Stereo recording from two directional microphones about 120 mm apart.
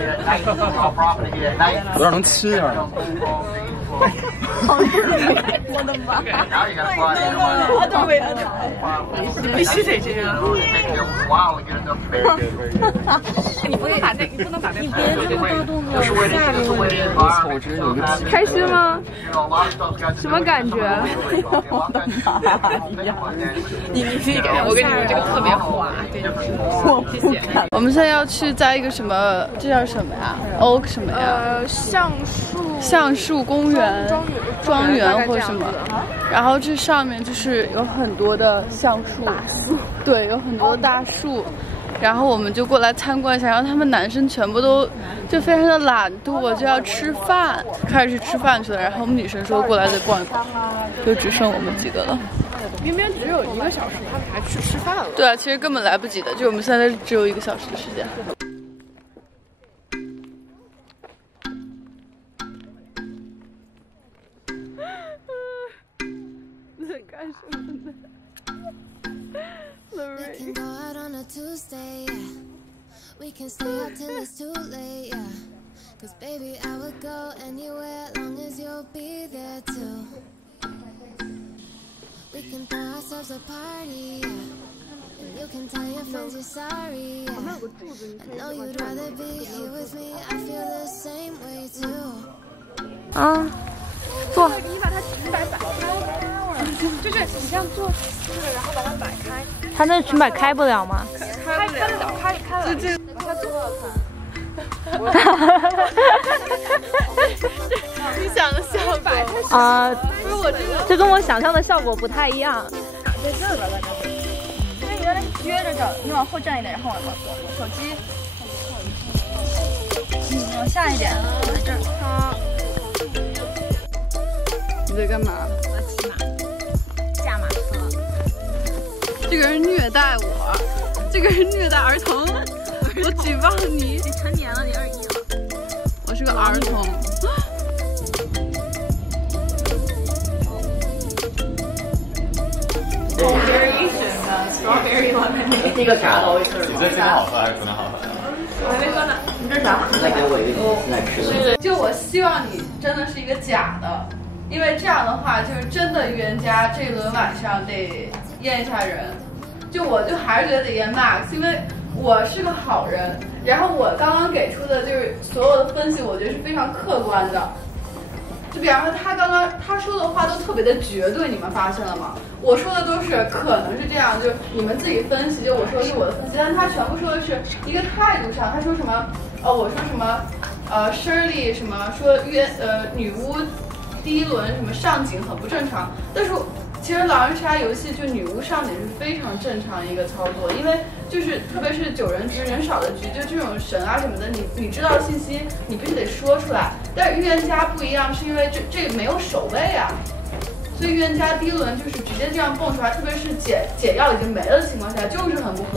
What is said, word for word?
不让人吃啊！我的妈！啊对啊对，必须得这样。你不能把那，你不能把那。你别这么大动作，吓着我！开心吗？什么感觉？我的妈呀！你你自己给我跟你说这个特别滑，我谢谢。我们现在要去在一个什么？这叫什么呀 ？Oak 什么呀？呃，橡树。橡树公园。庄园。庄园或什么。然后这上面就是有很多的橡树。大树。对，有很多的大树。然后我们就过来参观一下，然后他们男生全部都就非常的懒惰，就要吃饭，开始去吃饭去了。然后我们女生说过来再逛一逛，就只剩我们几个了。明明只有一个小时，他们还去吃饭了。对啊，其实根本来不及的，就我们现在只有一个小时的时间。你在干什么呢？We can go out on a Tuesday, yeah. We can stay out till it's too late, yeah. Cause baby, I would go anywhere long as you'll be there too. We can throw ourselves a party, yeah. And you can tell your friends you're sorry, yeah. I know you'd rather be here with me, I feel the same way too. 啊，坐。你把它裙摆摆开，就是你这样做，对，然后把它摆开。它那裙摆开不了吗？开开得了，开开了。这它多好看！你想的效果啊？不是我这个，这跟我想象的效果不太一样。打在这儿吧，大概。因为原来你撅着这，你往后站一点，然后往往手机。嗯，往下一点，在这儿。好。你在干嘛？我在骑马，驾马车。这个人虐待我，这个人虐待儿童，我举报你！你成年了，你二一了。我是个儿童。Strawberry lemonade。这个啥的？你这今天好喝还是昨天好喝？我还没喝呢。你这啥？再给我一个你来吃的。就我希望你真的是一个假的。因为这样的话，就是真的预言家这一轮晚上得验一下人。就我就还是觉得得验 Max， 因为我是个好人，然后我刚刚给出的就是所有的分析，我觉得是非常客观的。就比方说他刚刚他说的话都特别的绝对，你们发现了吗？我说的都是可能是这样，就是你们自己分析，就我说的是我的分析，但他全部说的是一个态度上，他说什么？哦，我说什么？呃 ，Shirley 什么说约呃女巫。第一轮什么上警很不正常，但是其实狼人杀游戏就女巫上警是非常正常一个操作，因为就是特别是九人局人少的局，就这种神啊什么的，你你知道信息你必须得说出来。但是预言家不一样，是因为这这没有守卫啊，所以预言家第一轮就是直接这样蹦出来，特别是解解药已经没了的情况下，就是很不合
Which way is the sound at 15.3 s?
15° left (ahead or behind).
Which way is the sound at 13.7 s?
15° right (ahead or behind).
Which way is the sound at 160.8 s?
15° right (ahead or behind).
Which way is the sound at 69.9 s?
Centre (ahead or behind).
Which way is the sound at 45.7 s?
10° right (ahead or behind).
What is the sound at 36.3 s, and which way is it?
Speech, 5° right (ahead or behind).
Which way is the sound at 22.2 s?
45° left (ahead or behind).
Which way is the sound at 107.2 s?
Centre (ahead or behind).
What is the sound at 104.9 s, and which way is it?
Speech, 5° left (ahead or behind).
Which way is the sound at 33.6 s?
10° left (ahead or behind).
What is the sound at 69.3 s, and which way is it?
Music, 15° left (ahead or behind).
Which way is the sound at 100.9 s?
10° right (ahead or behind).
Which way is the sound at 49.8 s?
15° left (ahead or behind).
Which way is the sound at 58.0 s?
15° right (ahead or behind).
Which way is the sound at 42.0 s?
10° right (ahead or behind).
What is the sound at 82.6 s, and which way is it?
Speech, 5° left (ahead or behind).